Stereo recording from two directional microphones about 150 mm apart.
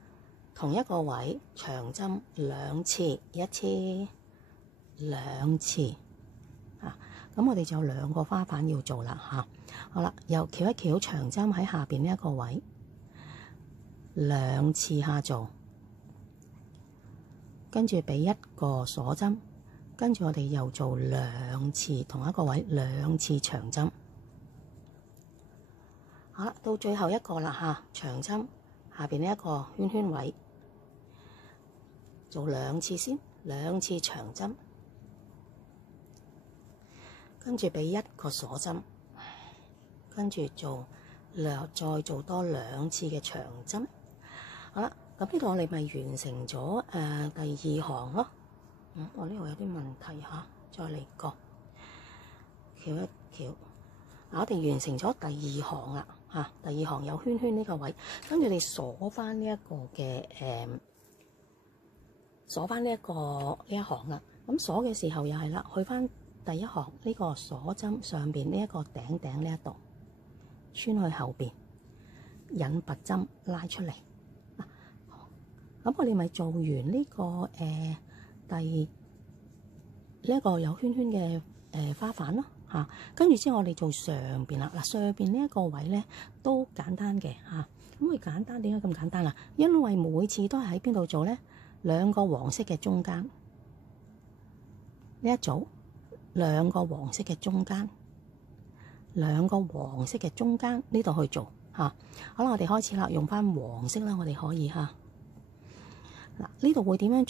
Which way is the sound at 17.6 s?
25° right (ahead or behind).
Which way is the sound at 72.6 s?
25° right (ahead or behind).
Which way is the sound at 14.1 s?
25° right (ahead or behind).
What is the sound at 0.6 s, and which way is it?
Speech, 30° right (ahead or behind).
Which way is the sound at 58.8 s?
10° left (ahead or behind).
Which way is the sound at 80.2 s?
30° right (ahead or behind).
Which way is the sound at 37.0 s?
25° right (ahead or behind).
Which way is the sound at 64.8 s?
25° right (ahead or behind).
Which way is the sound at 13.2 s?
25° right (ahead or behind).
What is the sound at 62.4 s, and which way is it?
Speech, 35° left (ahead or behind).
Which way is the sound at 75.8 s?
25° right (ahead or behind).